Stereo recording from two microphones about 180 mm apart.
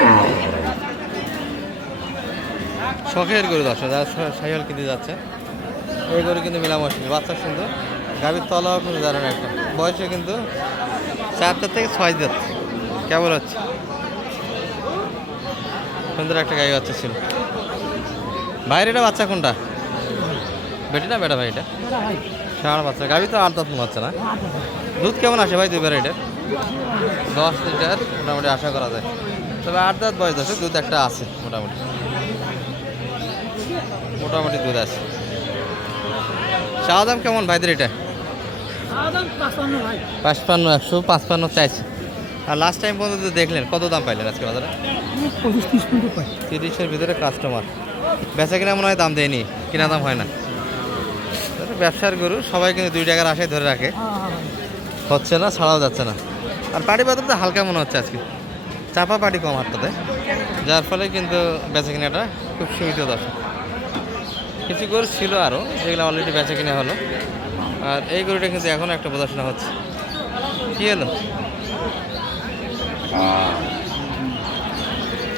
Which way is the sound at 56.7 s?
15° right (ahead or behind).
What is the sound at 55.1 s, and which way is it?
Speech, 15° right (ahead or behind).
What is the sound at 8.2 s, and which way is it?
A man's voice, 5° right (ahead or behind).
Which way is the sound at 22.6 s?
10° right (ahead or behind).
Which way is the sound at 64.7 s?
10° right (ahead or behind).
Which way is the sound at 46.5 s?
Centre (ahead or behind).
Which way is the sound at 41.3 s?
10° right (ahead or behind).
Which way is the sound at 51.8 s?
10° right (ahead or behind).